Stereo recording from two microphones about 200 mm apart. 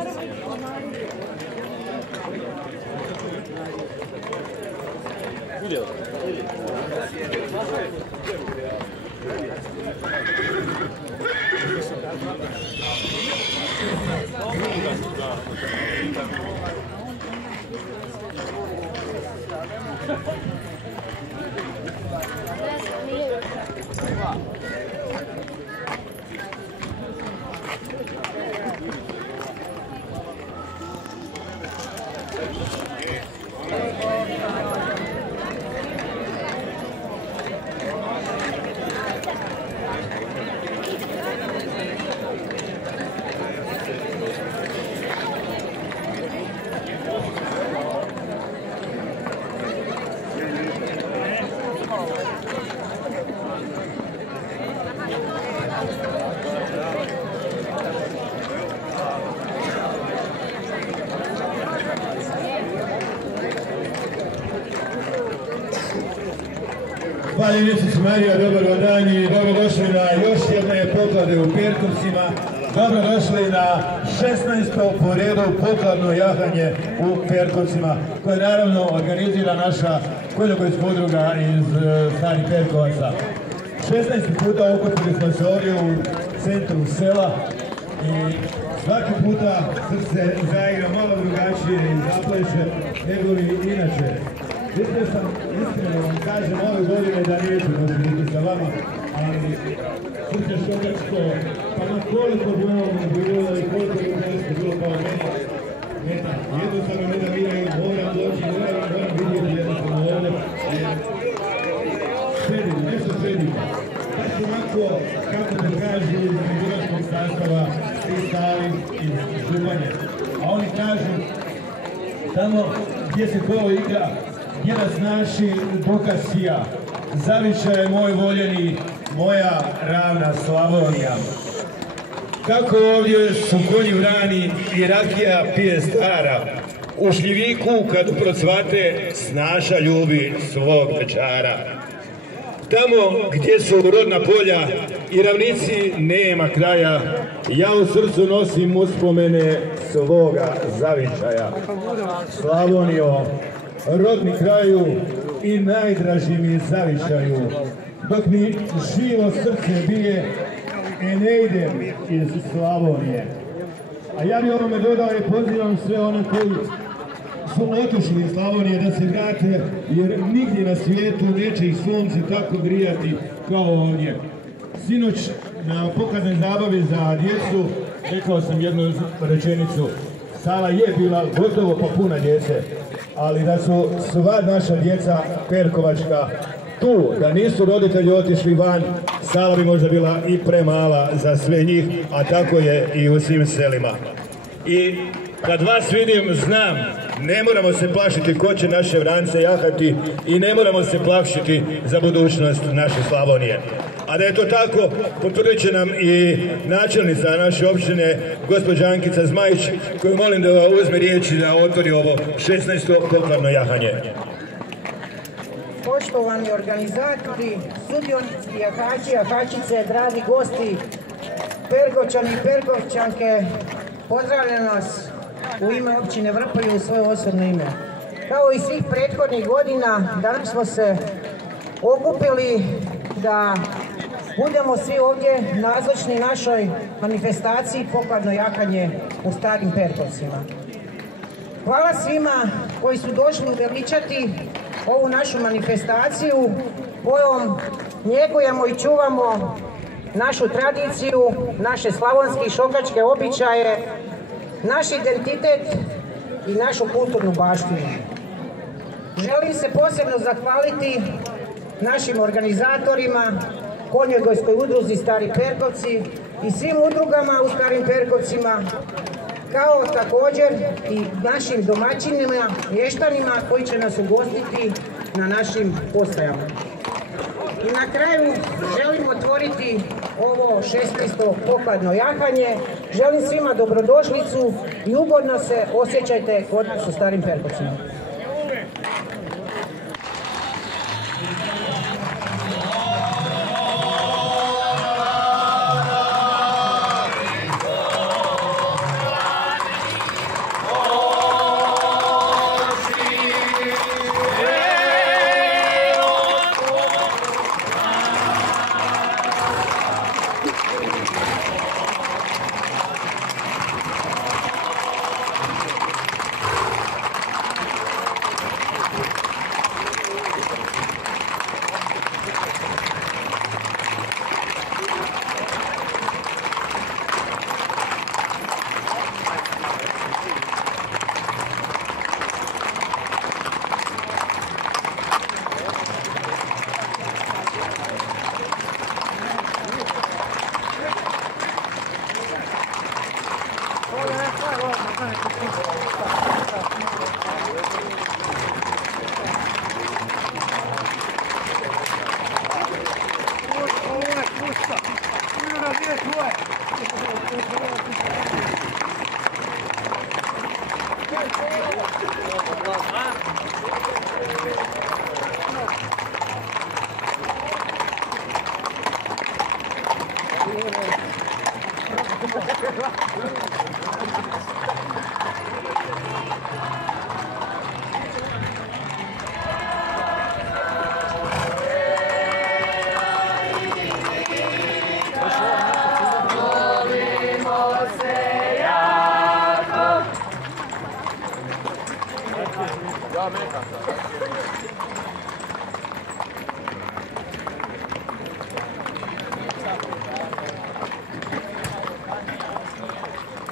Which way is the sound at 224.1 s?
50° left (ahead or behind).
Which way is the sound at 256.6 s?
25° left (ahead or behind).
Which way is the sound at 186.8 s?
25° left (ahead or behind).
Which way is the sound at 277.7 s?
60° left (ahead or behind).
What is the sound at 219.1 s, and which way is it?
A man's voice, 30° left (ahead or behind).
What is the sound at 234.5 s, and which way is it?
A man's voice, 35° left (ahead or behind).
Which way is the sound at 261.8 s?
45° left (ahead or behind).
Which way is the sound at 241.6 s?
40° left (ahead or behind).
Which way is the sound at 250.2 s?
10° right (ahead or behind).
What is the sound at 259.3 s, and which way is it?
A man's voice, 40° left (ahead or behind).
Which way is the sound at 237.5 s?
35° left (ahead or behind).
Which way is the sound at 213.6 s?
30° left (ahead or behind).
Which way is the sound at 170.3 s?
50° right (ahead or behind).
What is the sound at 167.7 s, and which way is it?
A man's voice, 45° right (ahead or behind).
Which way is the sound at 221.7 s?
35° left (ahead or behind).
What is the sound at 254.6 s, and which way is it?
A man's voice, 15° left (ahead or behind).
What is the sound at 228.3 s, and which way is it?
Speech, 30° left (ahead or behind).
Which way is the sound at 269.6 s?
40° left (ahead or behind).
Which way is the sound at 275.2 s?
60° left (ahead or behind).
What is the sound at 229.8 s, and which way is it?
A man's voice, 20° left (ahead or behind).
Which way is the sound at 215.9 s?
30° left (ahead or behind).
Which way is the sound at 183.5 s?
10° left (ahead or behind).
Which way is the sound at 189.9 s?
30° left (ahead or behind).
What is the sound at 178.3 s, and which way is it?
A man's voice, 15° right (ahead or behind).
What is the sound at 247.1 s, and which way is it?
A man's voice, 30° left (ahead or behind).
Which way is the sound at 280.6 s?
45° left (ahead or behind).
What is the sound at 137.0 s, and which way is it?
A man's voice, 35° right (ahead or behind).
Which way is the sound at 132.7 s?
60° right (ahead or behind).